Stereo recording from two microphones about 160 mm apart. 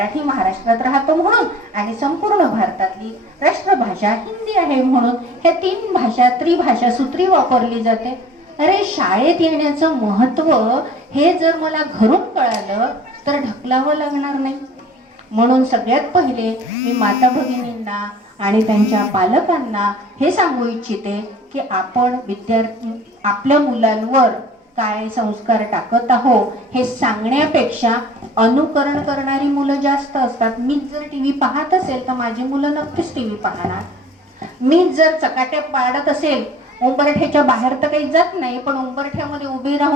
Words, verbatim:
मराठी महाराष्ट्रात राहतो म्हणून आणि संपूर्ण भारतातली राष्ट्रभाषा हिंदी आहे म्हणून ह्या तीन भाषा त्रिभाषा सूत्री वापरली जाते. अरे शाळेत येण्याचं महत्त्व हे जर मला घरून कळालं तर ढकलावं लागणार नाही. म्हणून सगळ्यात पहिले मी माता भगिनींना आणि त्यांच्या पालकांना हे सांगू इच्छिते की आपण विद्यार्थी आपल्या मुलांवर काय संस्कार टाकत आहोत हे सांगण्यापेक्षा अनुकरण करणारी मुलं जास्त असतात. मी जर टीव्ही पाहत असेल तर माझी मुलं नक्कीच टीव्ही पाहणार. मी जर चकाट्या पाडत असेल उंबरठ्याच्या बाहेर तर काही जात नाही पण उंबरठ्यामध्ये उभी राहून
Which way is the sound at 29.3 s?
50° right (ahead or behind).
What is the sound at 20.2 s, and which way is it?
A woman's voice, 50° right (ahead or behind).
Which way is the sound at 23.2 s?
45° right (ahead or behind).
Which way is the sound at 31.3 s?
45° right (ahead or behind).